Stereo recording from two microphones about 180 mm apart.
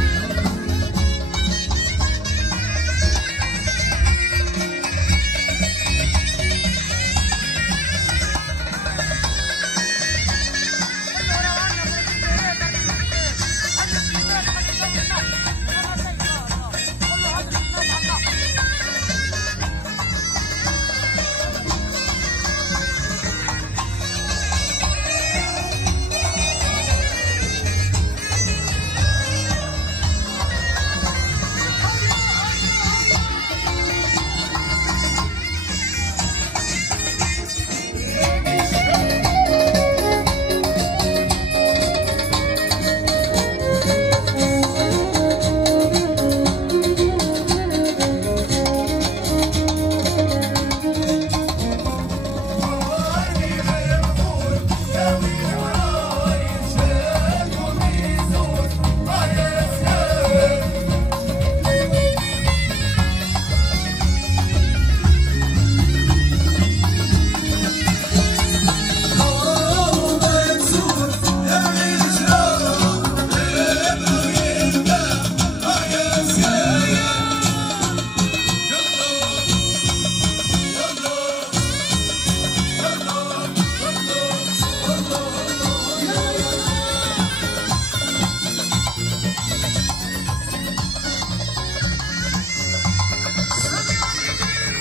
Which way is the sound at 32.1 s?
25° left (ahead or behind).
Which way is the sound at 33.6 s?
30° left (ahead or behind).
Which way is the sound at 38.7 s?
35° right (ahead or behind).